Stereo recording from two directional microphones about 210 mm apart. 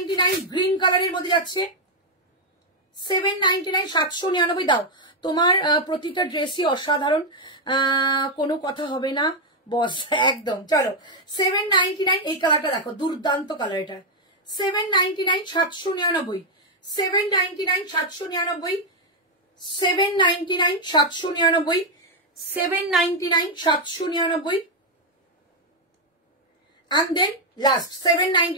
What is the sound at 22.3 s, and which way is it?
A woman's voice, 10° right (ahead or behind).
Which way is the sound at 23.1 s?
15° left (ahead or behind).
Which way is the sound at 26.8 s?
20° left (ahead or behind).